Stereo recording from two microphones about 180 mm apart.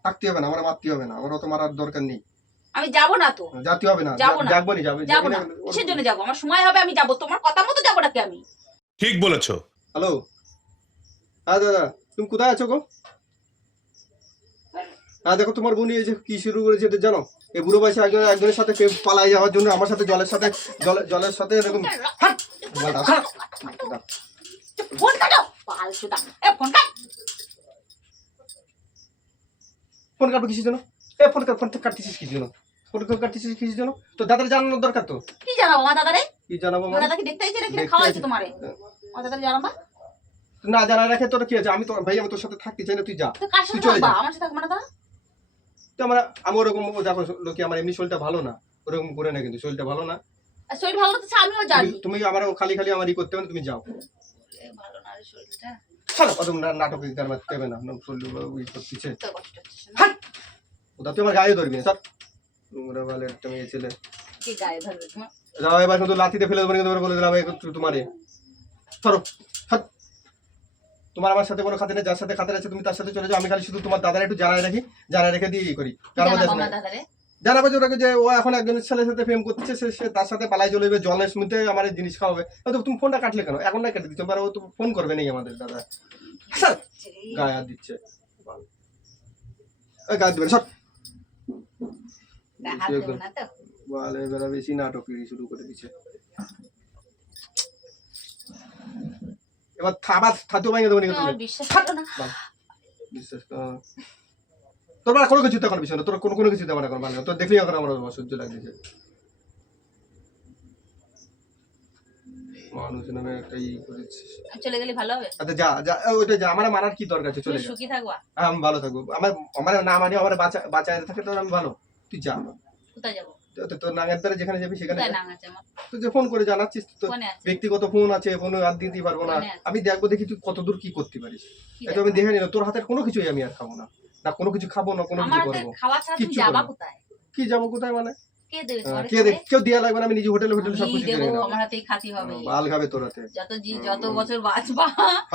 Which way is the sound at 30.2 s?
10° left (ahead or behind).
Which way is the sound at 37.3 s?
10° right (ahead or behind).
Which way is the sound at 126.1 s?
15° left (ahead or behind).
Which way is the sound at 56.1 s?
10° left (ahead or behind).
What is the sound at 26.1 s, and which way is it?
Speech, 5° right (ahead or behind).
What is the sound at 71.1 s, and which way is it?
A man's voice, 15° left (ahead or behind).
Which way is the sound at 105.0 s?
15° left (ahead or behind).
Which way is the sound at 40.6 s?
10° left (ahead or behind).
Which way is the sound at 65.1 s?
15° left (ahead or behind).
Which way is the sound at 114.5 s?
5° left (ahead or behind).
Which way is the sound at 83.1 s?
15° left (ahead or behind).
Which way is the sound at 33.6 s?
5° left (ahead or behind).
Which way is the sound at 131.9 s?
15° left (ahead or behind).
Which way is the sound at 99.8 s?
15° left (ahead or behind).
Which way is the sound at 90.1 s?
15° left (ahead or behind).